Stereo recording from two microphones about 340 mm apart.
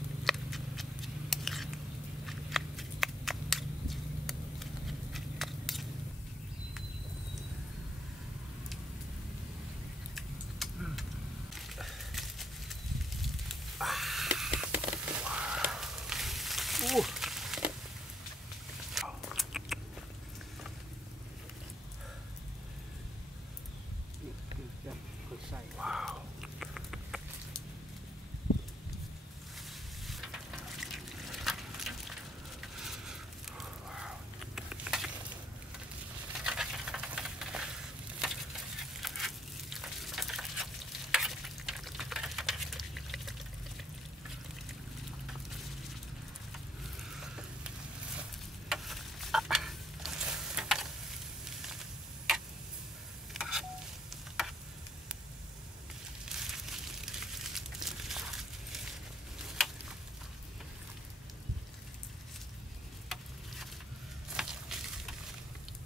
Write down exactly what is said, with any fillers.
Ooh. Wow.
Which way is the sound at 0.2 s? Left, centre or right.
Centre.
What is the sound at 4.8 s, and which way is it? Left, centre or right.
Biting, centre.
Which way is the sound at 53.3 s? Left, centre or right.
Centre.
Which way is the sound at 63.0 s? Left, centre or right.
Centre.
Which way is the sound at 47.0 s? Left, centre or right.
Centre.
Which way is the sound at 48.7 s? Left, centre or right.
Centre.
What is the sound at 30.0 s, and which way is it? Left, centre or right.
Trickle, centre.